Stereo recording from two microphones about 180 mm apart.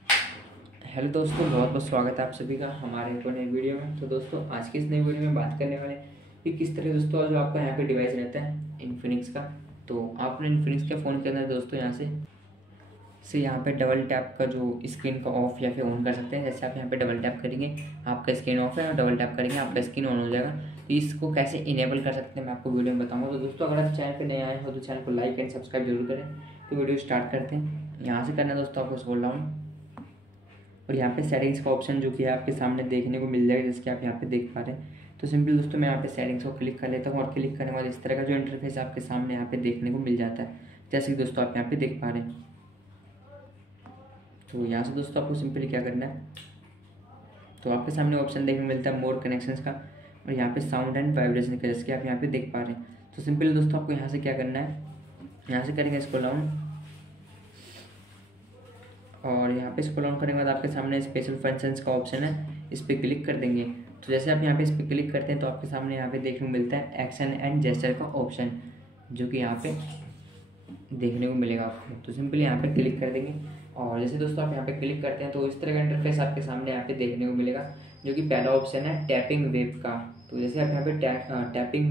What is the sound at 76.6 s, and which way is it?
Speech, 30° right (ahead or behind).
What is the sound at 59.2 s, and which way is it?
Speech, 55° right (ahead or behind).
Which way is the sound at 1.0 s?
35° right (ahead or behind).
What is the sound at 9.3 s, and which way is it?
Speech, 50° right (ahead or behind).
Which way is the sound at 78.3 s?
30° right (ahead or behind).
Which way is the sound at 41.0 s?
50° right (ahead or behind).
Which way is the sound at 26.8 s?
40° right (ahead or behind).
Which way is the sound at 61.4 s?
50° right (ahead or behind).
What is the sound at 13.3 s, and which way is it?
Speech, 45° right (ahead or behind).